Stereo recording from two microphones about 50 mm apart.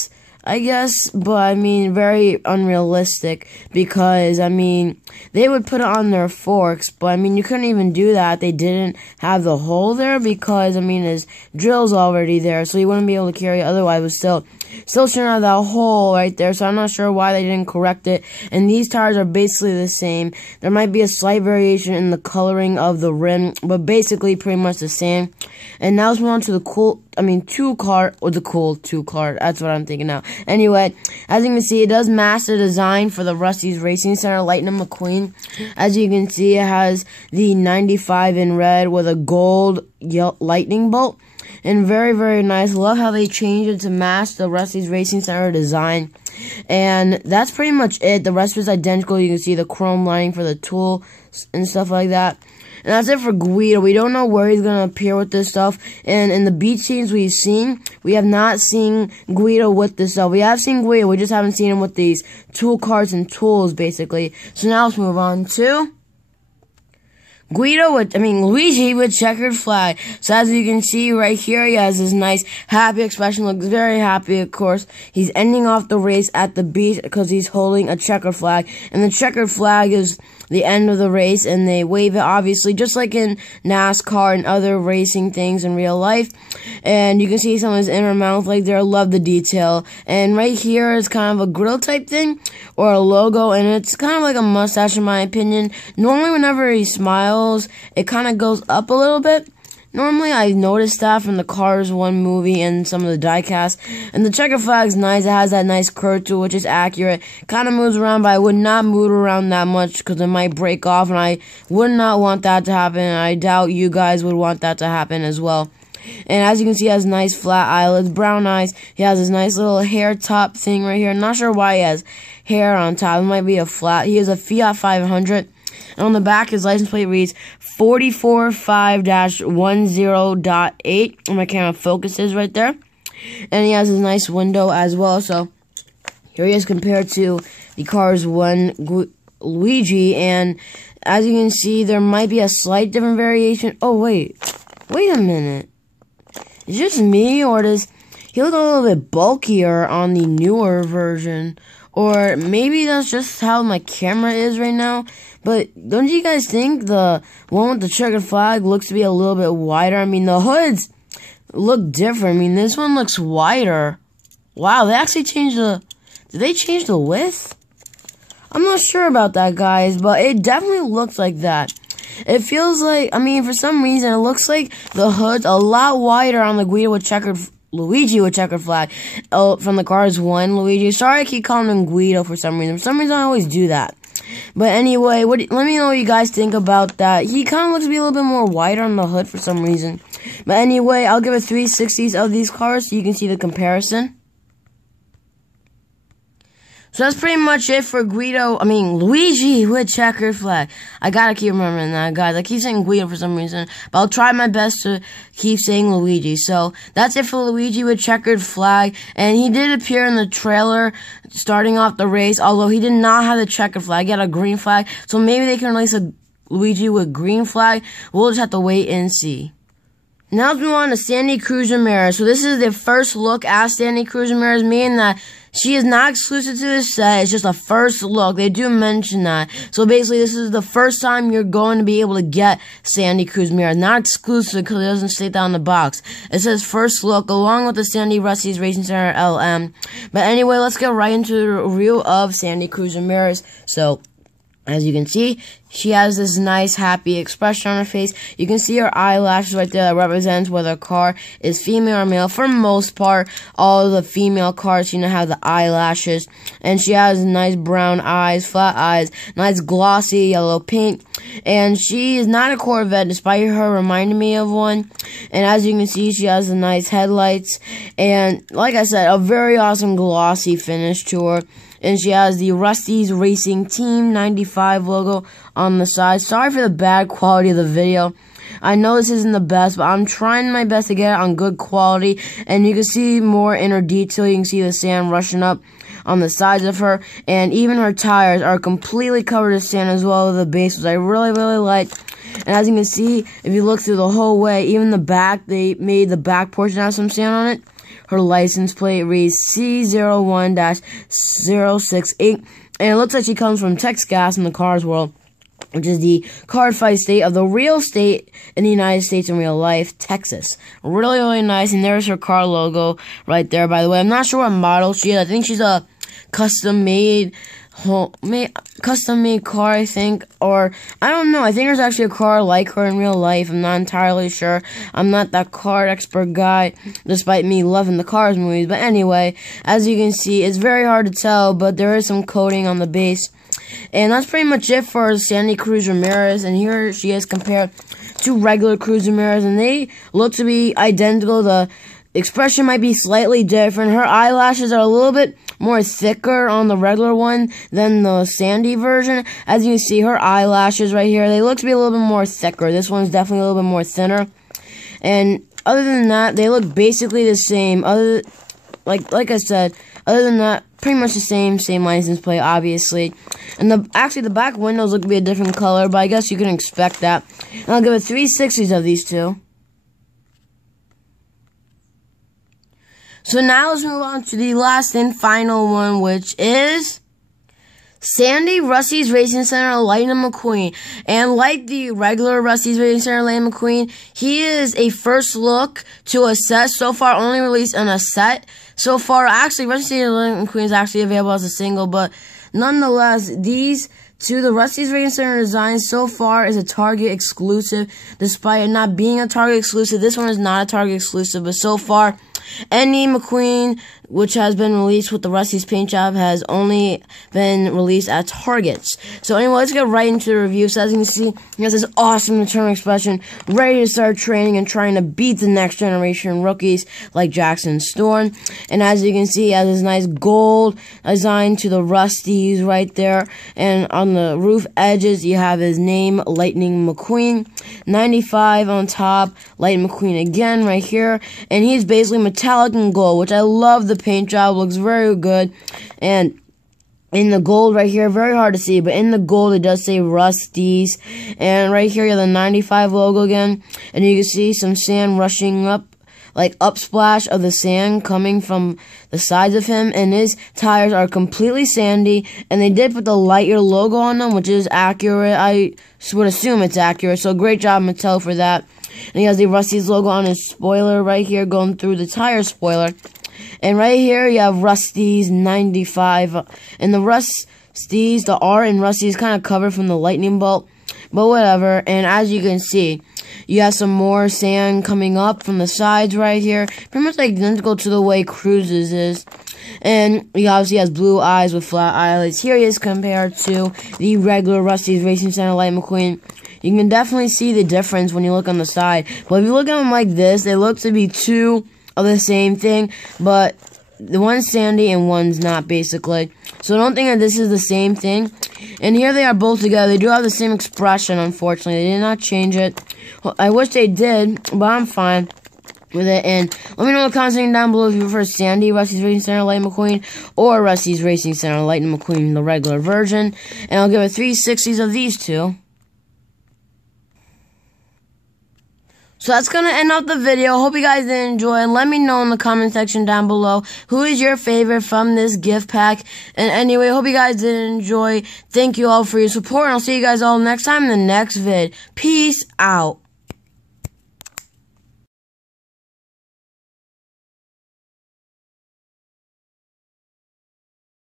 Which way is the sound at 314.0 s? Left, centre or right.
Centre.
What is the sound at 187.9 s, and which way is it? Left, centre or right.
Speech, left.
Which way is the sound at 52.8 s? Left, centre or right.
Left.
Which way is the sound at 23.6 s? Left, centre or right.
Left.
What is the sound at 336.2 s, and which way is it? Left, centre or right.
Speech, right.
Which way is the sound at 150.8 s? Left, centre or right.
Left.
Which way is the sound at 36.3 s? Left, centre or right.
Left.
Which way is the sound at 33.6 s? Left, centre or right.
Left.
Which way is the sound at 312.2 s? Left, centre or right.
Centre.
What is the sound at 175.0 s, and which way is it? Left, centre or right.
Speech, left.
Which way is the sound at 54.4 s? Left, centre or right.
Left.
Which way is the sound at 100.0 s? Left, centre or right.
Centre.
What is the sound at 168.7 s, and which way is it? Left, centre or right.
Speech, left.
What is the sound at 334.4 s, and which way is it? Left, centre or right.
Speech, centre.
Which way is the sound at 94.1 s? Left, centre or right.
Left.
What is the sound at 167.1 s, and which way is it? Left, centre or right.
Speech, left.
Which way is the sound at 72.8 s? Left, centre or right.
Centre.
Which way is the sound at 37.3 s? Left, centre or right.
Left.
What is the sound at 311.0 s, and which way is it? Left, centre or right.
Speech, centre.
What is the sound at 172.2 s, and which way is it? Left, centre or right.
Speech, left.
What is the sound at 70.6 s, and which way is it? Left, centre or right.
Speech, centre.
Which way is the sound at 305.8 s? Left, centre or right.
Left.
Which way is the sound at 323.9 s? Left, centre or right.
Left.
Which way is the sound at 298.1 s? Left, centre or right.
Left.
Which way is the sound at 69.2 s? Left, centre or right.
Left.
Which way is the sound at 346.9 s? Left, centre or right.
Left.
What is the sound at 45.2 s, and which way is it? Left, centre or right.
Speech, left.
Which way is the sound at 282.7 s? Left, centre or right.
Left.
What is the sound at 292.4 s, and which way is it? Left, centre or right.
Speech, left.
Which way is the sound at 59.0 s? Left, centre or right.
Left.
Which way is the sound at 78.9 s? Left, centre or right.
Left.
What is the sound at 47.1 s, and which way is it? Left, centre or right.
Speech, left.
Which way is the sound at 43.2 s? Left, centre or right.
Centre.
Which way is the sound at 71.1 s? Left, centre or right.
Left.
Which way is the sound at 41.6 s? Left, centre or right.
Left.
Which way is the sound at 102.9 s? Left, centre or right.
Centre.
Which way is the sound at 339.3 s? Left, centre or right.
Left.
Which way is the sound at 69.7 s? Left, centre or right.
Left.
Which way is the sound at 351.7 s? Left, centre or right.
Centre.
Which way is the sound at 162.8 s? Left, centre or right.
Centre.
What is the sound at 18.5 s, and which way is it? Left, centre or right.
Speech, left.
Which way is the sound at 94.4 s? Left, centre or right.
Centre.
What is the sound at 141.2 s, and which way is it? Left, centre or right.
Speech, left.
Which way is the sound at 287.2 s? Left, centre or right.
Left.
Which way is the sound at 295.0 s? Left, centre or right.
Left.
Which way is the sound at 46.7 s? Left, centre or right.
Left.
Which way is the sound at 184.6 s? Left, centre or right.
Left.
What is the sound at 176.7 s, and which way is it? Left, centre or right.
Speech, left.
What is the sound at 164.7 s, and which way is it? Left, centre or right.
Speech, left.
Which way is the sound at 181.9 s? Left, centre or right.
Left.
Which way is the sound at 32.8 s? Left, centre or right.
Centre.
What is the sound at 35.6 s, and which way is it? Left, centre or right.
A woman's voice, centre.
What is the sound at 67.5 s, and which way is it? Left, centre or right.
Speech, centre.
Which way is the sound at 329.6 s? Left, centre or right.
Centre.